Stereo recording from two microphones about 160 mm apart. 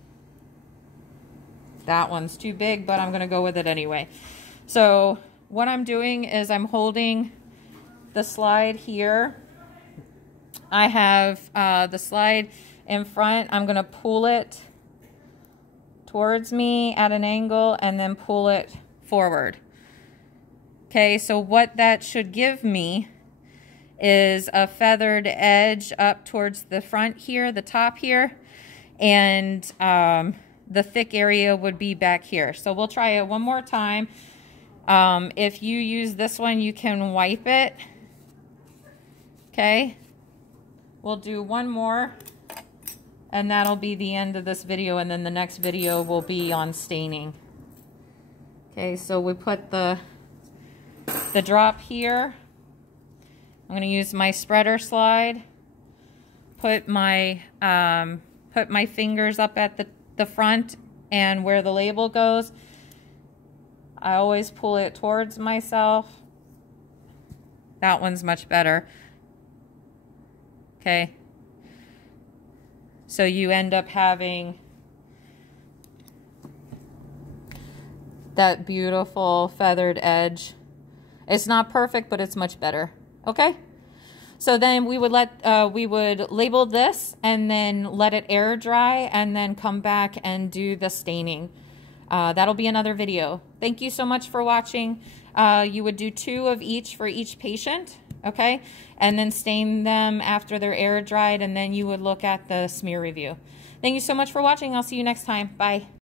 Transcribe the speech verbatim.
That one's too big, but I'm going to go with it anyway. So what I'm doing is I'm holding the slide here. I have uh, the slide in front. I'm going to pull it towards me at an angle and then pull it forward. Okay, so what that should give me is a feathered edge up towards the front here, the top here, and um, the thick area would be back here. So we'll try it one more time. Um, if you use this one, you can wipe it. Okay, we'll do one more, and that'll be the end of this video, and then the next video will be on staining. Okay, so we put the, the drop here. I'm going to use my spreader slide, put my, um, put my fingers up at the, the front and where the label goes. I always pull it towards myself. That one's much better. Okay. So you end up having that beautiful feathered edge. It's not perfect, but it's much better. Okay. So then we would let, uh, we would label this and then let it air dry and then come back and do the staining. Uh, that'll be another video. Thank you so much for watching. Uh, you would do two of each for each patient. Okay, and then stain them after they're air dried, and then you would look at the smear review. Thank you so much for watching. I'll see you next time. Bye.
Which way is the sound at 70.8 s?
60° left (ahead or behind).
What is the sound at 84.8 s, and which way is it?
Speech, 35° left (ahead or behind).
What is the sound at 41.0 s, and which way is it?
Speech, 40° left (ahead or behind).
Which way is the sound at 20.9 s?
60° left (ahead or behind).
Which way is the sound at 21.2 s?
55° left (ahead or behind).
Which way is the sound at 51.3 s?
45° left (ahead or behind).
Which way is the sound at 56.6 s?
50° left (ahead or behind).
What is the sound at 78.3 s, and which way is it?
A woman's voice, 25° left (ahead or behind).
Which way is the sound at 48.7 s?
25° left (ahead or behind).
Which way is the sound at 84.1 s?
30° left (ahead or behind).